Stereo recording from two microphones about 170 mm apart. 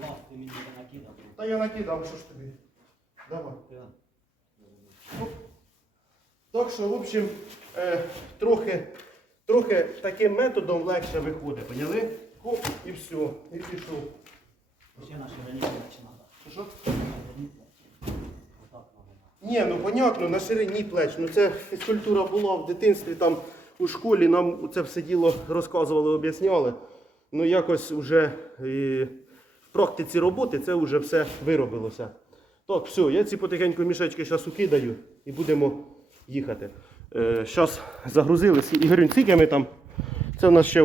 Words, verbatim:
Пап, ти мені не накидав. Та я накидав, що ж тобі. Давай. Ну, так що, в общем, е, трохи, трохи таким методом легше виходить, поняли? Хоп, і все, і пішов. Ще на ширині плеч треба. Що? Ні, ну понятно, на ширині плеч. Ну це фізкультура була в дитинстві, там у школі нам це все діло розказували, об'ясняли. Ну якось вже і в практиці роботи це вже все виробилося. Так, все, я ці потихеньку мішечки зараз укидаю і будемо їхати. Зараз загрузилися. Ігорюнь, скільки ми там? Це у нас ще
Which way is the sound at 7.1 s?
20° right (ahead or behind).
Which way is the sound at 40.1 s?
10° left (ahead or behind).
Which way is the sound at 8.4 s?
5° left (ahead or behind).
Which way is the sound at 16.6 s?
30° right (ahead or behind).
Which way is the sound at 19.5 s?
Centre (ahead or behind).